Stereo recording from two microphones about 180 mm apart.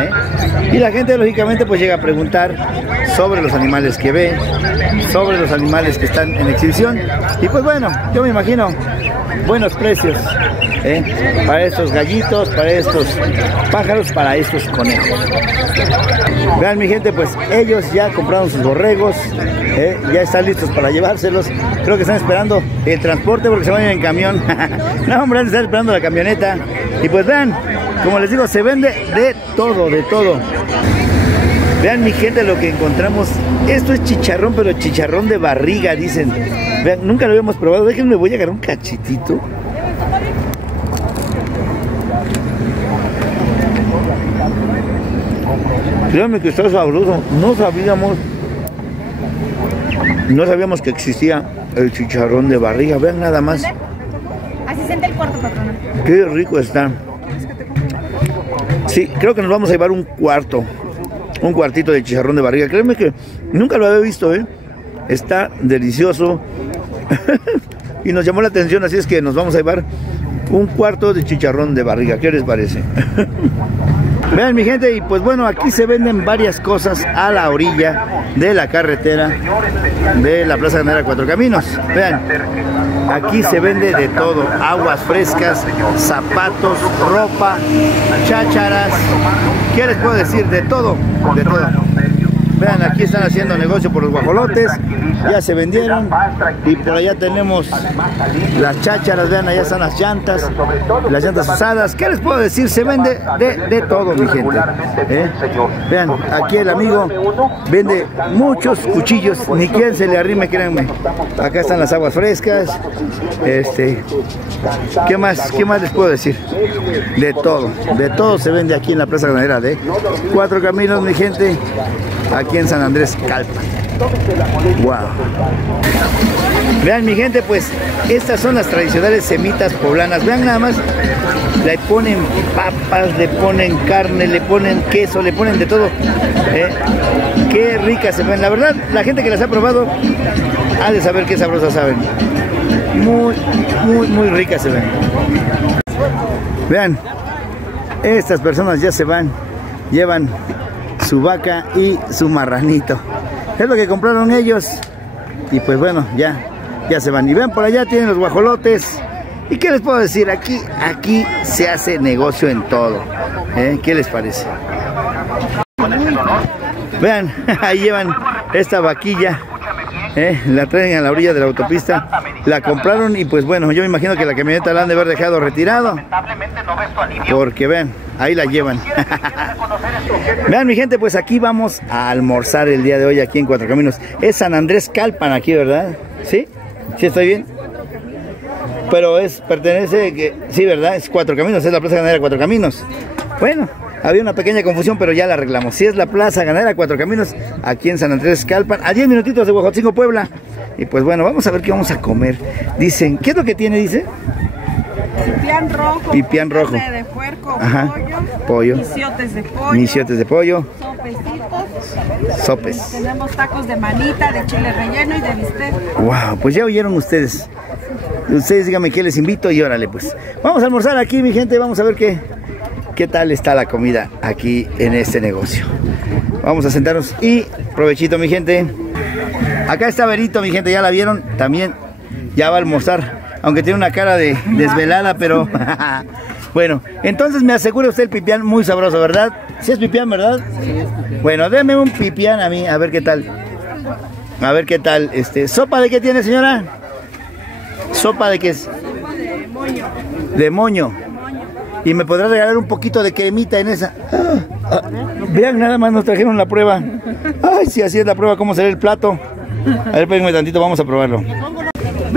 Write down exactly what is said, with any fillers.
Y la gente lógicamente pues llega a preguntar sobre los animales que ve, sobre los animales que están en exhibición. Y pues bueno, yo me imagino buenos precios ¿eh? para estos gallitos, para estos pájaros, para estos conejos. Vean mi gente, pues ellos ya compraron sus borregos, ¿eh? ya están listos para llevárselos. Creo que están esperando el transporte porque se van a ir en camión. No, hombre, están esperando la camioneta. Y pues vean, como les digo, se vende de todo, de todo. Vean mi gente lo que encontramos. Esto es chicharrón, pero chicharrón de barriga, dicen. Vean, nunca lo habíamos probado. Déjenme, voy a agarrar un cachitito. Créanme que está sabroso. No sabíamos No sabíamos que existía el chicharrón de barriga. Vean nada más. Así siente el cuarto, patrona. Qué rico está. Sí, creo que nos vamos a llevar un cuarto. Un cuartito de chicharrón de barriga. Créanme que nunca lo había visto, ¿eh? Está delicioso. Y nos llamó la atención, así es que nos vamos a llevar un cuarto de chicharrón de barriga. ¿Qué les parece? Vean mi gente, y pues bueno, aquí se venden varias cosas a la orilla de la carretera de la Plaza Ganadera Cuatro Caminos. Vean, aquí se vende de todo: aguas frescas, zapatos, ropa, chácharas. ¿Qué les puedo decir? De todo, de todo. Vean, aquí están haciendo negocio por los guajolotes, ya se vendieron. Y por allá tenemos las chácharas, vean, allá están las llantas, las llantas usadas. ¿Qué les puedo decir? Se vende de, de todo, mi gente. ¿Eh? Vean, aquí el amigo vende muchos cuchillos, ni quien se le arrime, créanme. Acá están las aguas frescas. Este, ¿qué más? ¿Qué más les puedo decir? De todo, de todo se vende aquí en la Plaza Ganadera de Cuatro Caminos, mi gente. Aquí en San Andrés Calpa. Wow. Vean mi gente, pues estas son las tradicionales semitas poblanas. Vean nada más, le ponen papas, le ponen carne, le ponen queso, le ponen de todo. ¿Eh? Qué ricas se ven. La verdad, la gente que las ha probado ha de saber qué sabrosas saben. Muy, muy, muy ricas se ven. Vean, estas personas ya se van, llevan su vaca y su marranito. Es lo que compraron ellos. Y pues bueno, ya, ya se van. Y vean, por allá tienen los guajolotes. ¿Y qué les puedo decir? Aquí, aquí se hace negocio en todo. ¿Eh? ¿Qué les parece? Vean, ahí llevan esta vaquilla. ¿Eh? La traen a la orilla de la autopista. La compraron y pues bueno, yo me imagino que la camioneta la han de haber dejado retirado. Porque vean, ahí la llevan. Vean mi gente, pues aquí vamos a almorzar el día de hoy aquí en Cuatro Caminos. Es San Andrés Calpan aquí, ¿verdad? ¿Sí? ¿Sí estoy bien? Pero es, pertenece, que sí, ¿verdad? Es Cuatro Caminos, es la Plaza Ganadera Cuatro Caminos. Bueno, había una pequeña confusión, pero ya la arreglamos. Sí es la Plaza Ganadera Cuatro Caminos, aquí en San Andrés Calpan, a diez minutitos de Huejotzingo, Puebla. Y pues bueno, vamos a ver qué vamos a comer. Dicen, ¿qué es lo que tiene, dice? Pipián rojo. Pipián rojo. De puerco, ajá, pollo. Pollo. Misiotes de pollo. Misiotes de pollo. Sopecitos. Sopes. Tenemos tacos de manita, de chile relleno y de bistec. Wow, pues ya oyeron ustedes. Ustedes díganme qué les invito y órale pues. Vamos a almorzar aquí, mi gente, vamos a ver qué, qué tal está la comida aquí en este negocio. Vamos a sentarnos y provechito, mi gente. Acá está Berito, mi gente, ya la vieron, también ya va a almorzar. Aunque tiene una cara de desvelada, pero bueno, entonces me asegura usted el pipián muy sabroso, ¿verdad? ¿Sí es pipián, verdad? Sí, es pipián. Bueno, déme un pipián a mí, a ver qué tal. A ver qué tal. Este, ¿sopa de qué tiene, señora? ¿Sopa de qué es? De moño. De moño. Y me podrá regalar un poquito de cremita en esa. Ah, ah, vean, nada más nos trajeron la prueba. Ay, si así es la prueba, ¿cómo será el plato? A ver, péguenme tantito, vamos a probarlo.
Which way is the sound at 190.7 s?
5° right (ahead or behind).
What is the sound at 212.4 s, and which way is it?
Speech, 5° left (ahead or behind).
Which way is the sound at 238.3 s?
10° left (ahead or behind).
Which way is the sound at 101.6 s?
5° left (ahead or behind).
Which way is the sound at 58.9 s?
Centre (ahead or behind).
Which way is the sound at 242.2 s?
25° left (ahead or behind).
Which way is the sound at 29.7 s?
15° right (ahead or behind).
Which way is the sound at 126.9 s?
5° left (ahead or behind).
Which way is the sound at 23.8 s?
10° left (ahead or behind).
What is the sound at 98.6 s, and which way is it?
Speech, 15° left (ahead or behind).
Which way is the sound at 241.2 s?
10° left (ahead or behind).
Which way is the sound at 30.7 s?
70° left (ahead or behind).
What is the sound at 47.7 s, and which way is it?
Speech, 10° left (ahead or behind).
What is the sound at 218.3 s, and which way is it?
A man's voice, 15° left (ahead or behind).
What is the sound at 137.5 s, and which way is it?
Speech, 10° left (ahead or behind).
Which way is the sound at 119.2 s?
15° left (ahead or behind).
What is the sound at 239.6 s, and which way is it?
Speech, 30° left (ahead or behind).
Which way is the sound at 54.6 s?
5° right (ahead or behind).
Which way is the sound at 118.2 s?
25° left (ahead or behind).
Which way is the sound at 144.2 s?
5° left (ahead or behind).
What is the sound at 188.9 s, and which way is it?
Speech, 10° right (ahead or behind).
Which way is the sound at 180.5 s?
Centre (ahead or behind).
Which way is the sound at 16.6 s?
10° left (ahead or behind).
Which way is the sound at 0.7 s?
Centre (ahead or behind).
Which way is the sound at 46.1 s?
5° left (ahead or behind).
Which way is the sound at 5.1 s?
5° right (ahead or behind).